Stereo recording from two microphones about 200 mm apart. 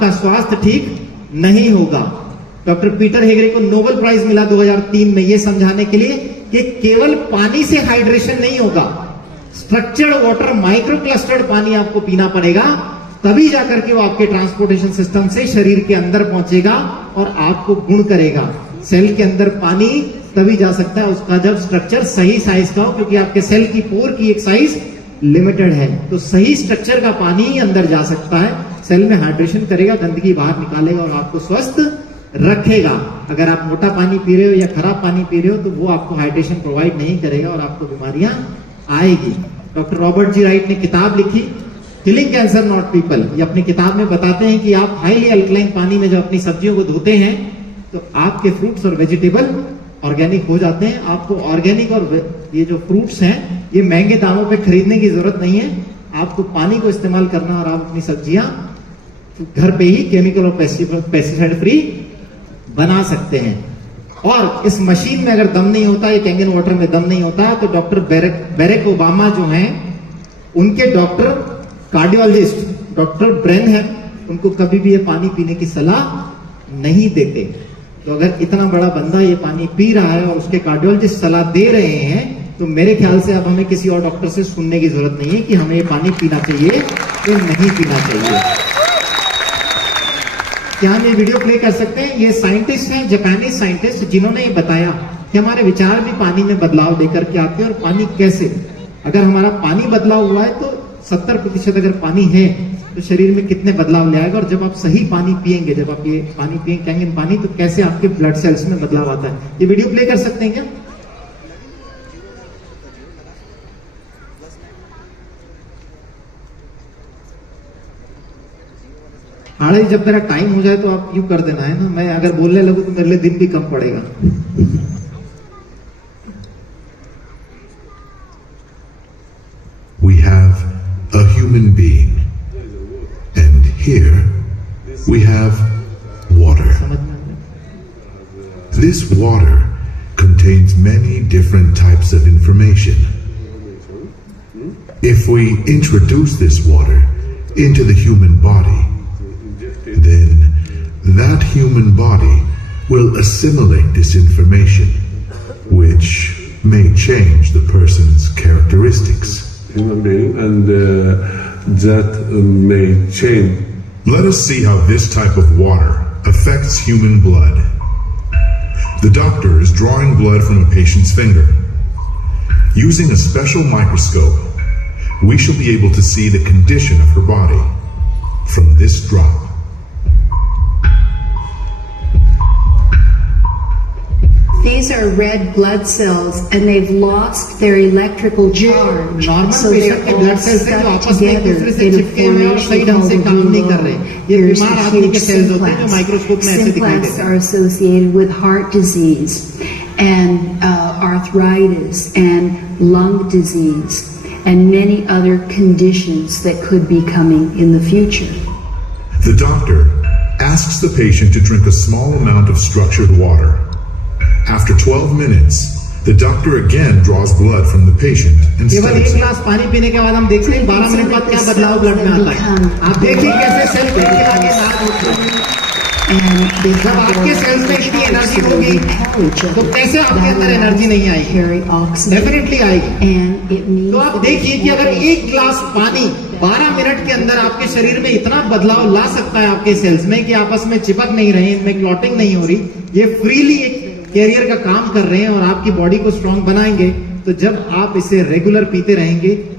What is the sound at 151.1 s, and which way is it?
A man's voice, 45° left (ahead or behind).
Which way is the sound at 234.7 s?
50° left (ahead or behind).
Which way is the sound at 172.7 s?
45° left (ahead or behind).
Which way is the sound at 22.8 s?
50° left (ahead or behind).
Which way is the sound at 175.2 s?
45° left (ahead or behind).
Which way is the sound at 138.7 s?
45° left (ahead or behind).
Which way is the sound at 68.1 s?
45° left (ahead or behind).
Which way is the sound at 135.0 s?
45° left (ahead or behind).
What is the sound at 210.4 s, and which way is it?
Music, 45° left (ahead or behind).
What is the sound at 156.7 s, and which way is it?
A man's voice, 45° left (ahead or behind).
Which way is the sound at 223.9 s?
45° left (ahead or behind).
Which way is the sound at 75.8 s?
50° left (ahead or behind).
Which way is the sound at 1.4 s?
45° left (ahead or behind).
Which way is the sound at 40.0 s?
45° left (ahead or behind).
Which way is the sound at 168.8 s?
45° left (ahead or behind).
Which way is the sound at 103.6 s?
50° left (ahead or behind).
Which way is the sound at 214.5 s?
45° left (ahead or behind).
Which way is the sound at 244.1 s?
50° left (ahead or behind).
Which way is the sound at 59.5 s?
50° left (ahead or behind).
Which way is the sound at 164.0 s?
45° left (ahead or behind).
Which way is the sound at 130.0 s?
45° left (ahead or behind).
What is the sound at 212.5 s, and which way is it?
A man's voice, 45° left (ahead or behind).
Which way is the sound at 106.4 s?
50° left (ahead or behind).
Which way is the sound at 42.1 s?
45° left (ahead or behind).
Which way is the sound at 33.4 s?
50° left (ahead or behind).